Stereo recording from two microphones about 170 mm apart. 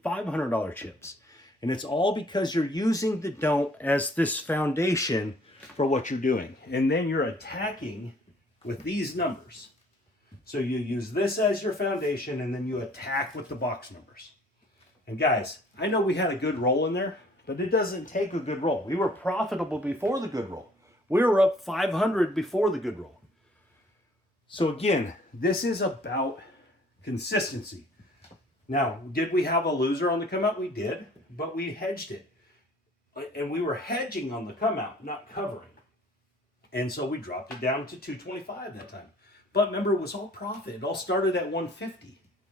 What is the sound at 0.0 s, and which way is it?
Speech, 5° left (ahead or behind).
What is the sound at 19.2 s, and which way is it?
Speech, 5° left (ahead or behind).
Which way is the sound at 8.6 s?
70° left (ahead or behind).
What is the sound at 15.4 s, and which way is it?
Speech, 90° left.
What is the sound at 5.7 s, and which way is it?
Speech, 40° left (ahead or behind).